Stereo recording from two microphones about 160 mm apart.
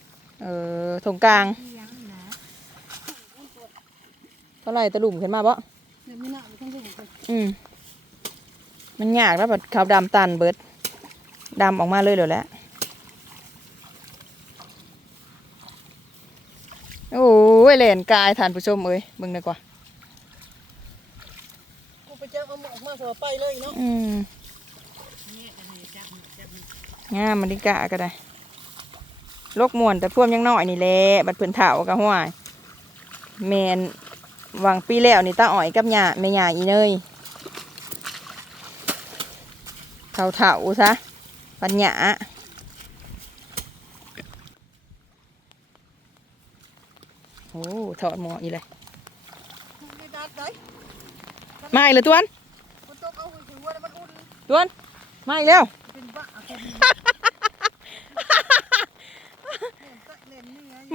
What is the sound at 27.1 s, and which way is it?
Speech, 5° right (ahead or behind).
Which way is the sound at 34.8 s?
10° right (ahead or behind).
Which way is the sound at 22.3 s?
20° right (ahead or behind).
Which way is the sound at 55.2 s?
25° right (ahead or behind).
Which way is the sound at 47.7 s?
10° right (ahead or behind).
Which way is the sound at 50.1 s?
15° right (ahead or behind).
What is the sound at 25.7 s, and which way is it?
Pour, 55° right (ahead or behind).